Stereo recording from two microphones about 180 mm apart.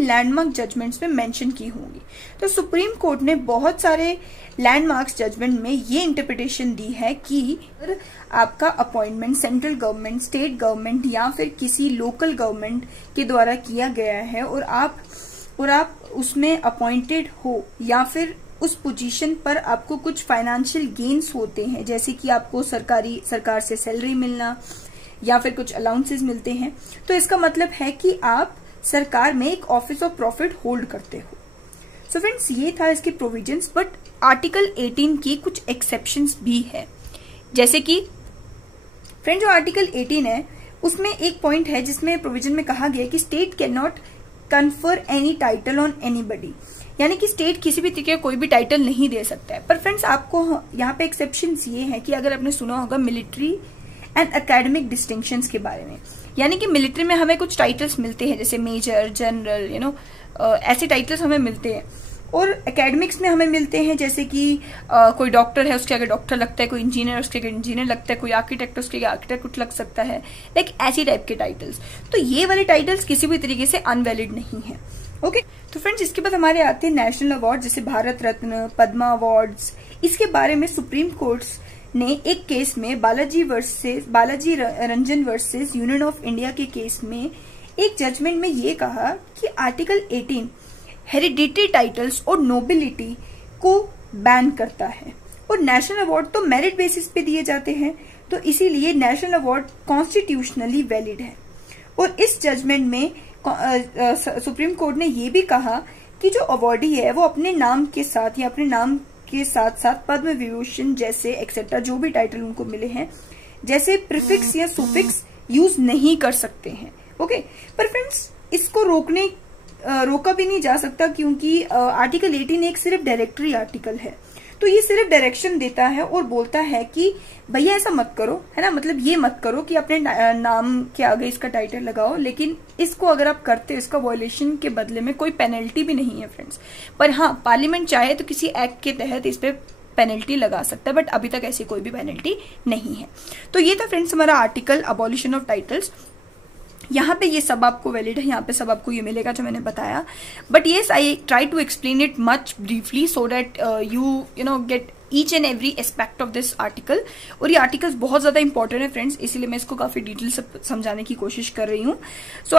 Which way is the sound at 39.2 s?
10° left (ahead or behind).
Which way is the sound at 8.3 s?
15° left (ahead or behind).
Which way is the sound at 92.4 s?
15° left (ahead or behind).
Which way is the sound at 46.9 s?
10° left (ahead or behind).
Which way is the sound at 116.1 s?
Centre (ahead or behind).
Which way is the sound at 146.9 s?
5° left (ahead or behind).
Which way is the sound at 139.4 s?
Centre (ahead or behind).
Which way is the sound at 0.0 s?
5° left (ahead or behind).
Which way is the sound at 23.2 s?
15° left (ahead or behind).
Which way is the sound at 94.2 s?
10° left (ahead or behind).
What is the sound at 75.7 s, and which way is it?
A woman's voice, centre (ahead or behind).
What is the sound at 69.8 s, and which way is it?
A woman's voice, 5° left (ahead or behind).